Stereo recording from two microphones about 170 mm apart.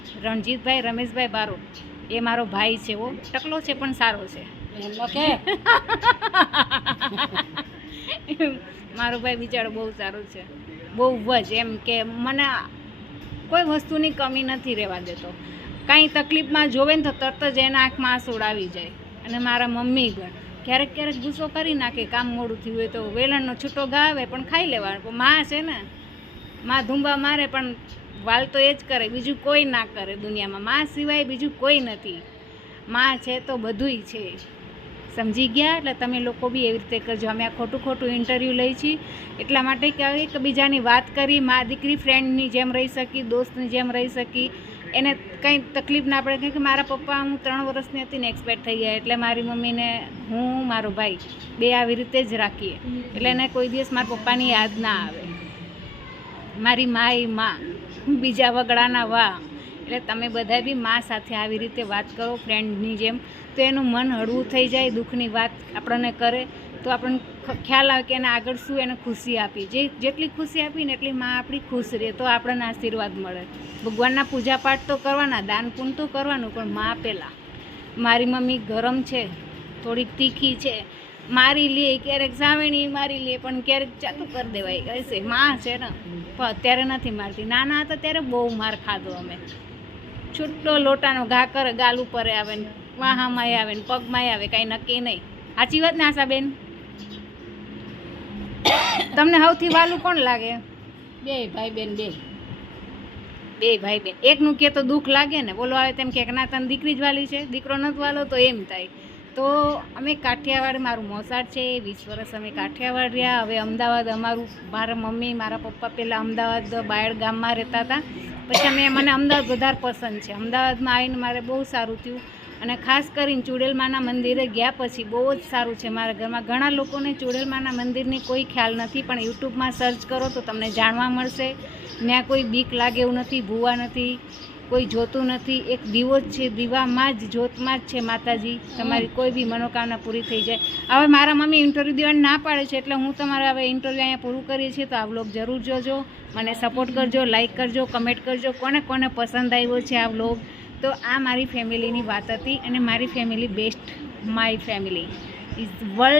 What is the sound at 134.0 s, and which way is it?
Speech, 10° right (ahead or behind).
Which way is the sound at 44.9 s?
10° right (ahead or behind).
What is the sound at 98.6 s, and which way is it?
Throat clearing, 5° right (ahead or behind).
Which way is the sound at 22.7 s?
10° right (ahead or behind).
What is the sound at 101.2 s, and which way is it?
A woman's voice, centre (ahead or behind).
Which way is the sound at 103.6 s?
10° right (ahead or behind).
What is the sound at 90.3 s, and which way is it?
A woman's voice, 15° right (ahead or behind).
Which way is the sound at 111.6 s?
10° right (ahead or behind).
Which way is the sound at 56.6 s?
10° right (ahead or behind).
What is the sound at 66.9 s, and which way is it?
A woman's voice, 10° right (ahead or behind).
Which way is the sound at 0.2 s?
10° right (ahead or behind).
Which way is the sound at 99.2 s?
15° right (ahead or behind).